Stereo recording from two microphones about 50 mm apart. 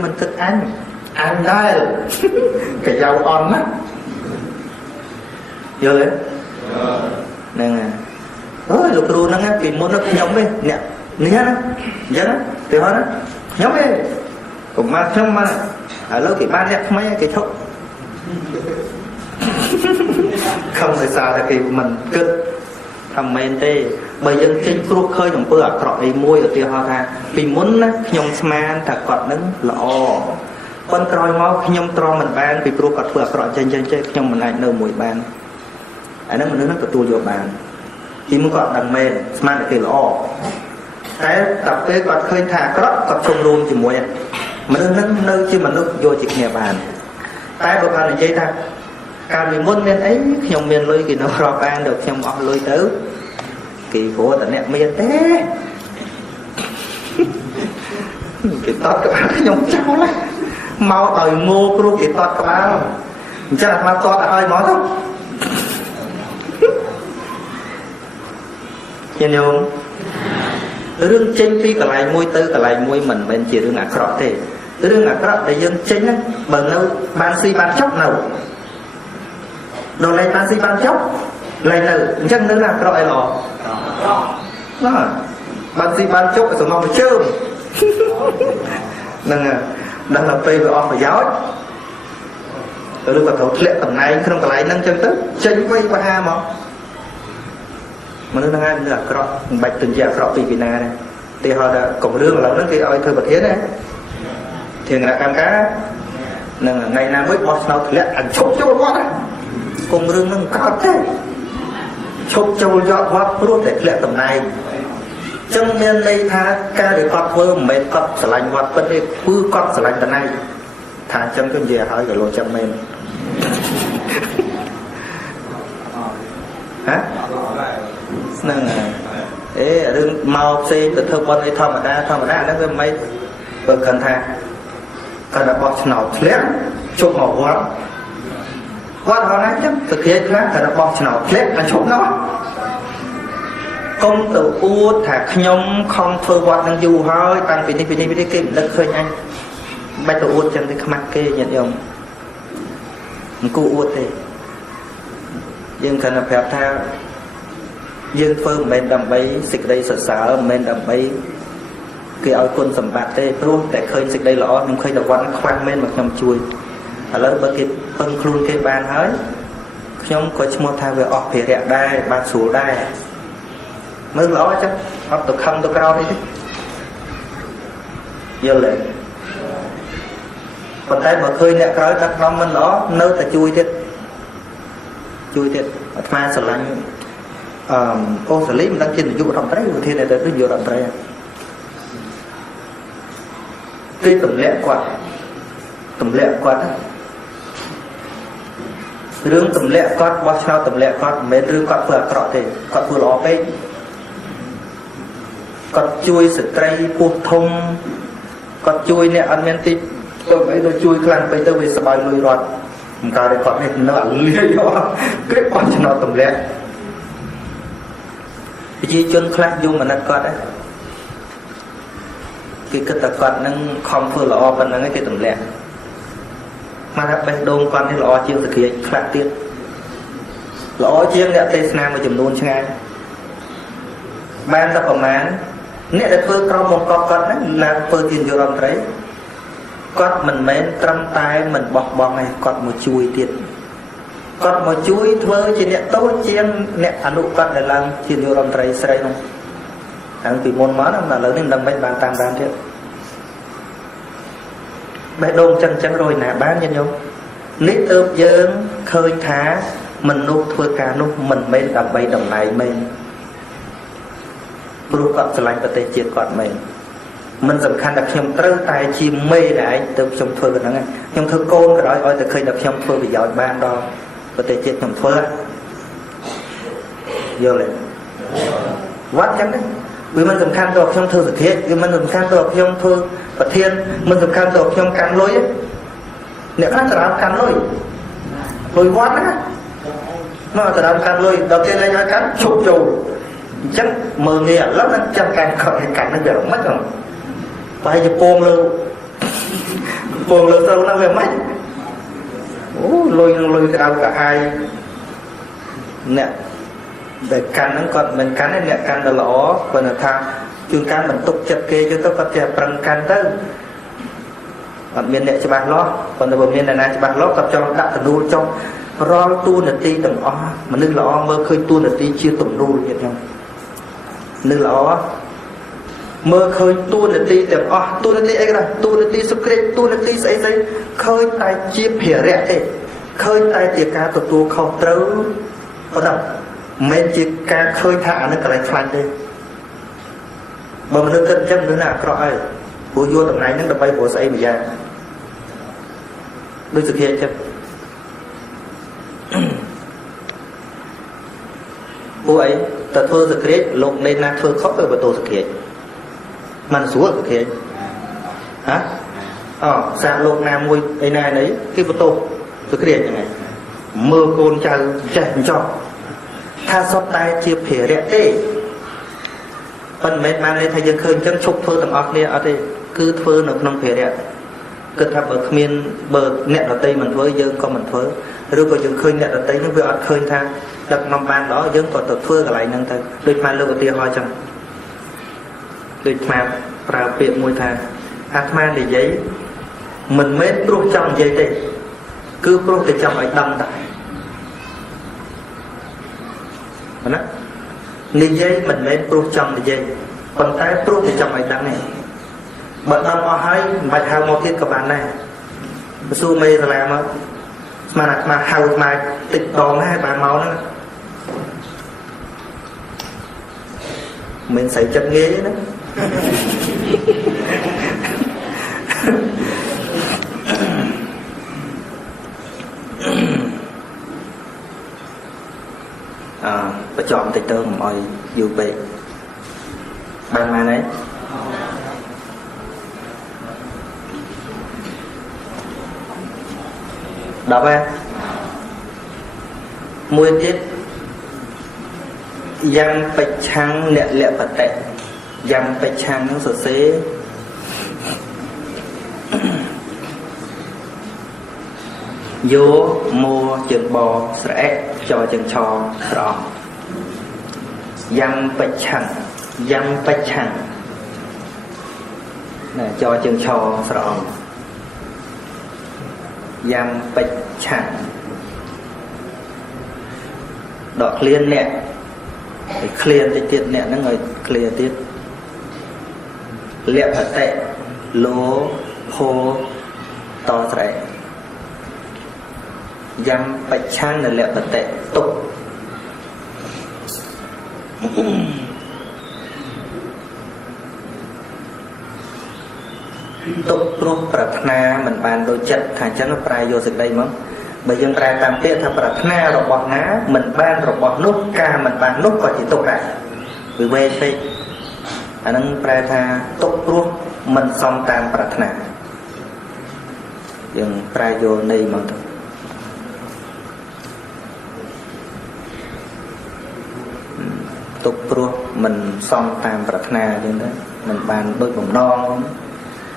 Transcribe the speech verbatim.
mình thích ăn ăn đai cái dầu on á vô đấy nè ơi lục ru nó nghe vì muốn nó cũng giống đi nè nè nó vậy đó thì thôi đó giống đi cũng mà trong mà ở lâu cái ban đẹp mấy cái thúc không phải sao thì mình cứ thầm men tê bởi dân trên khuôn khơi trong bữa ở trọi môi ở tiêu hoa tha vì muốn nhom sman thật quạt nứng lọ con trôi máu nhom tròn mình ban vì pro quạt bữa trọi trên trên trên nhom mình lại nở mùi ban anh nó mình nó tập tu vô bàn thì muốn quạt đằng mền sman để lọ cái tập cái quạt khơi thả cọt quạt sông luôn thì mùi mình nó nơi chứ mình nước vô chỉ nghe bàn cái bộ phận này dây ta cả vì muốn men ấy nhom men lôi thì nó rò ban được nhom ọt lôi tới kỳ của tận nè miền té cái tọt các bạn nhom cháu đấy mau đòi ngô luôn cái tọt các bạn chắc là mau tọt là hơi món không nhìn khôngរឿងចេញពីកន្លែងមួយទៅកន្លែងមួយមិនមែនជារឿងអាក្រក់ទេរឿងអាក្រក់ដែលយើងចេញហ្នឹងបើនៅបានស៊ីបានចប់នៅដល់លេងបានស៊ីបានចប់លេងនៅអញ្ចឹងនៅអាក្រក់អីល្អណាបានស៊ីបានចប់សំណងជើងហ្នឹងដល់ទៅពេលវាអស់ប្រយោជន៍ឬក៏ត្រូវធ្លាក់តំណែងក្នុងកន្លែងហ្នឹងអញ្ចឹងទៅចេញវៃបហាមកមនុស្សហ្នឹងឯងនៅអាក្រក់មិនបាច់ទិញជាអាក្រក់ពីពីណាទេទីហោថាកុំរឿងឥឡូវហ្នឹងគេឲ្យធ្វើប្រធានណាធានាកម្មការនឹងថ្ងៃណាមួយបោះឆ្នោតធ្លាក់អាឈប់ចូលគាត់ណាកុំរឿងហ្នឹងកើតទេឈប់ចូលយកគាត់ព្រោះតែធ្លាក់តំណែងចឹងមានន័យថាការដែលគាត់ធ្វើមិនមែនគាត់ស្រឡាញ់គាត់ពិតទេគឺគាត់ស្រឡាញ់តំណែងថាចឹងគឺនិយាយឲ្យក៏លោចឹងមែនហ៎ហ្នឹងហើយអេរឿងមកផ្សេងទៅធ្វើប៉ុនអីធម្មតាធម្មតាហ្នឹងវាមិនបើគិតថាគាត់តែបោះឆ្នោតធ្លាក់ជប់មកវត្តគាត់ហៅណាចឹងទៅគេខ្លះគាត់តែបោះឆ្នោតធ្លាក់តែជប់នោះកុំទៅអួតថាខ្ញុំខំធ្វើវត្តនឹងយូរហើយតាំងពីនេះពីនេះពីនេះគេមិនដឹកឃើញអញបាច់ទៅអួតចឹងទៅខ្មាស់គេញាតិញោមមិនគួរអួតទេយើងគ្រាន់តែប្រាប់ថាយើងធ្វើមិនមែនដើម្បីសេចក្តីសរសើរមិនមែនដើម្បីគេឲ្យគុណសម្បត្តិទេព្រោះតែឃើញសេចក្តីល្អខ្ញុំឃើញតែវត្តខ្វះមែនមកខ្ញុំជួយឥឡូវបើគេពឹងខ្លួនគេបានហើយខ្ញុំក៏ឈ្មោះថាវាអស់ភារៈដែរបានស្រួលដែរមើលល្អចឹងអត់ទៅខំទៅក្រោយទេយល់ទេប៉ុន្តែបើឃើញអ្នកក្រោយដាក់ក្នុងមិនល្អនៅតែជួយទៀតជួយទៀតអាត្មាស្រឡាញ់អឺអូសាលីមិនដឹងជានាយករដ្ឋមន្ត្រីប្រធានតែទៅនាយករដ្ឋមន្ត្រីគេទម្លាក់គាត់ទម្លាក់គាត់រឿងទម្លាក់គាត់បោះឆ្នោតទម្លាក់គាត់មិនមែនរឿងគាត់ធ្វើអាក្រក់ទេគាត់ធ្វើល្អពេកគាត់ជួយស្ត្រីពោះធំគាត់ជួយអ្នកអត់មានទីទៅអីទៅជួយខ្លាំងពេកទៅវាស្បើយលុយរត់មិនកើតទេគាត់នេះនៅអាលីយកគេបោះឆ្នោតទម្លាក់ប្រជាជនខ្លះយំអាណិតគាត់ហ្នឹងគេគិតតែគាត់នឹងខំធ្វើល្អប៉ុណ្្នឹងឯងគេទម្លាក់មកថាបេះដូងគាត់នេះល្អជាងសក្តិខ្លះទៀតល្អជាងអ្នកទេសនាមួយចំនួនឆ្ងាយបានតែប្រមាណអ្នកដែលធ្វើក្រមបង្កប់គាត់ហ្នឹងឡើងធ្វើទានយុរដ្ឋមន្ត្រីគាត់មិនមែនត្រឹមតែមិនបោះបង់ឯងគាត់មកជួយទៀតគាត់មកជួយធ្វើជាអ្នកតូចជាងអ្នកអនុគាត់ដែលឡើងជានាយករដ្ឋមន្ត្រីស្រីនោះតាំងពីមុនមកណាឥឡូវនេះមិនដឹងមិនបានតាមបានទៀតបេះដូងចឹងចឹងរយណាបានញាតិញោមនេះទើបយើងឃើញថាមនុស្សធ្វើការនោះមិនមែនដើម្បីតំណែងមែន Lúc còn trở lại bật chết còn mình mình sầm khăn đặc nhom trơ tay chim mê này từ trong thưa cái đó nhom thưa côn cái đó ơi từ khi đặc nhom thưa bị giỏi ban đó bật chết nhom thưa vô lên vắt chắc đấy vì mình sầm khănตัวnhom thưa thực hiện vì mình sầm khănตัวnhom thưa bật thiên mình sầm khănตัวnhom can lối nếu khác từ đó can lối lối vắt á nó từ đó can lối đầu tiên là nói cắn chụp chụp chắc mờ nghe lắm nó trăm càng khỏi cảnh nó đều mất rồi bây giờ buông lưu buông lưu sâu nó về mất lôi lôi cái đầu cả hai nè để cắn nó còn mình cắn này nè cắn là lỗ còn là thang chương cắn mình tục chặt kê cho tôi có thể bằng cắn tới còn miền nè cho bạn lo còn ở miền này cho bạn lo tập cho đã thành nuôi trong ro tu là ti tầm o mà nước lõ mơ khơi tu là ti chia tầm nuôi vậy không nước lõ mơ khơi tu là ti tầm o tu là ti ấy cái tu là ti sukri tu là ti sấy sấy khơi tay chia phèo rẽ thế khơi tay tiệt cá tụt tu không trâu có đâu men chia cá khơi thả nó cái này phanh đi mà mình nước cân chấm nữa là cõi của vua tầm này nó đập bay bộ sấy mà ra đôi sự hiện chứ cô ấy ta thưa thực hiện lộn lên là thưa khó về tổ thực hiện mà xuống thực hiện hả ờ xa lộn nam môi ấy này đấy cái tổ thực hiện như này mưa côn cha chạy cho tha xót tay chia phê rẽ tê phần mấy mang lên thay dân khơi chân chụp thưa tầm ọc này ở đây cứ thưa nó không phê rẽ cứ thắp ở miền bờ nẹt ở tây mình thưa dân con mình thưa rồi có dân khơi nẹt ở tây nó vừa ở khơi tha đặt năm ban đó dân còn tập phơi lại nâng tay đôi mai lưu tia hoa chẳng đôi mai vào việc môi thà atma thì giấy mình mới pro trong dây tê cứ pro từ trong ấy đâm tại đó nên dây mình mới pro trong thì dây còn tay pro từ trong ấy đâm này bận đâm ở hai vạch hào một thiết các bạn này su mê là làm mà mà hào mà tịch đòn hai bà máu nữa mình xảy chân ghế đó à và chọn tay tơ mọi dù bề ban mai đấy đọc á mùi tiết giang bạch trăng nẹ lẹ bật tệ giang bạch trăng nó sửa xế vô mua chừng bò sẽ cho chừng cho rõ giang bạch trăng giang bạch trăng nè cho chừng cho rõ giang bạch trăng đọt liên nè thì clear thì tiết nè nó người clear tiết lẹ thật tệ lố hô to sợi giam bạch chang là lẹ thật tệ tục tục pro prapna mình bàn đôi chất thằng chắc nó prai vô dịch đâyมั้งbởi dân prai tam tiết thà prapna rồi bọt ná mình ban rồi bọt nút ca mình bàn nút còn chỉ tục này vì về đây anh đang prai tha tục pro mình xong tam prapna dân prai vô đây mà thôi tục pro mình xong tam prapna như thế mình bàn đôi bồng non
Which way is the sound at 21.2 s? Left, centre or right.
Left.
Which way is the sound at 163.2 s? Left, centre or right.
Left.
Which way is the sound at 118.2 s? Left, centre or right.
Centre.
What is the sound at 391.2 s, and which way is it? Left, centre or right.
A man's voice, left.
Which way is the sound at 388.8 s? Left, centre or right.
Centre.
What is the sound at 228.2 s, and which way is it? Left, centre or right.
A man's voice, left.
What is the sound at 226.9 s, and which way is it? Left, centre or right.
A man's voice, centre.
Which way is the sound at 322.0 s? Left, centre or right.
Left.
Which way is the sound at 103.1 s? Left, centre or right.
Centre.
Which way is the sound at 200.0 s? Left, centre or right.
Centre.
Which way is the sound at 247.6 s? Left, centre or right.
Centre.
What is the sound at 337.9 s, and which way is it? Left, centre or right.
A man's voice, centre.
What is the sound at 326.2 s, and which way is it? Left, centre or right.
A man's voice, left.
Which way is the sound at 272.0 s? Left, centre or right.
Left.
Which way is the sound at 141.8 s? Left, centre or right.
Left.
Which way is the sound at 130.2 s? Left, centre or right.
Centre.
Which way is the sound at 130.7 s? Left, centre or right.
Left.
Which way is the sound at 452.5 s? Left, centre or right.
Left.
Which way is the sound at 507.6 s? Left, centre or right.
Left.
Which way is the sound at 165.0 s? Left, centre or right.
Centre.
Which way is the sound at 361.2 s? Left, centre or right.
Left.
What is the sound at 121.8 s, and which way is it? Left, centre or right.
A man's voice, centre.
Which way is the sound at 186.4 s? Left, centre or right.
Centre.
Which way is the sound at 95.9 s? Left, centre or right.
Centre.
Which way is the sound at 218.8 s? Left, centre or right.
Left.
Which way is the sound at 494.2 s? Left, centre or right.
Centre.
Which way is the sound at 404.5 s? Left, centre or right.
Centre.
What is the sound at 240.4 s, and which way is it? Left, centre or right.
A man's voice, centre.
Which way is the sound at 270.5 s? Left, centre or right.
Centre.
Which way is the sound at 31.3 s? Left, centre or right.
Centre.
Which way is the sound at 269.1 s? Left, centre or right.
Centre.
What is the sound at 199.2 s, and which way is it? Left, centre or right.
A man's voice, left.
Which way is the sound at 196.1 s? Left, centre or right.
Centre.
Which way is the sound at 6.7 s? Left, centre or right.
Centre.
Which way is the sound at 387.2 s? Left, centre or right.
Centre.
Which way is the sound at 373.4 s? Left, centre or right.
Left.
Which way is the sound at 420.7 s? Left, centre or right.
Centre.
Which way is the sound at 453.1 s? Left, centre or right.
Centre.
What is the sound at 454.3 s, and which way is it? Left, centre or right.
A man's voice, left.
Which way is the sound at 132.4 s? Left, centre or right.
Left.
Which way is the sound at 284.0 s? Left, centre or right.
Centre.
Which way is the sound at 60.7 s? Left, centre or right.
Left.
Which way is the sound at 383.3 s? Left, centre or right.
Centre.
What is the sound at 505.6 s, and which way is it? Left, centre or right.
Speech, left.